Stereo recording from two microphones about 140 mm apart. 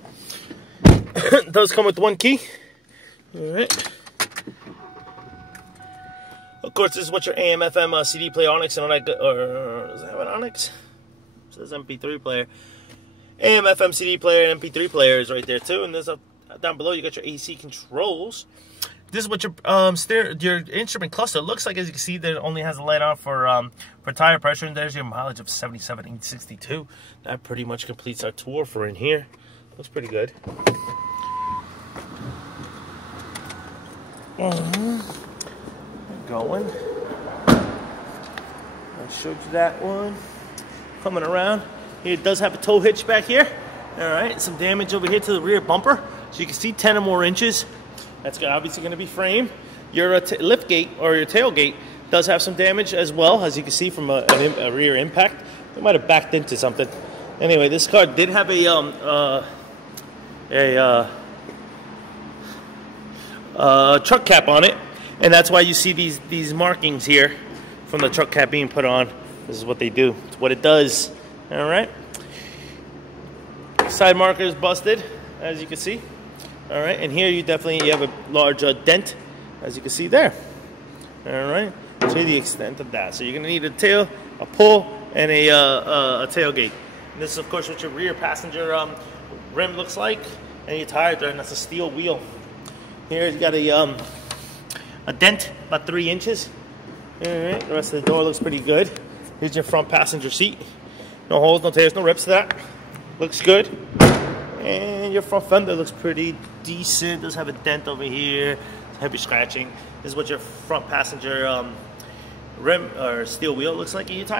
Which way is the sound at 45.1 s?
35° right (ahead or behind).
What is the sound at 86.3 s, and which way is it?
Speech, 25° right (ahead or behind).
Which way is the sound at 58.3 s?
30° right (ahead or behind).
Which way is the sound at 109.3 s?
40° right (ahead or behind).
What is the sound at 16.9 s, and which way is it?
Speech, 30° right (ahead or behind).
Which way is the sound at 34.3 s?
55° left (ahead or behind).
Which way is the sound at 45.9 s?
30° right (ahead or behind).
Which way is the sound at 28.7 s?
70° right (ahead or behind).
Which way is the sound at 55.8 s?
50° right (ahead or behind).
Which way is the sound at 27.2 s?
40° right (ahead or behind).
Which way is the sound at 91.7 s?
20° right (ahead or behind).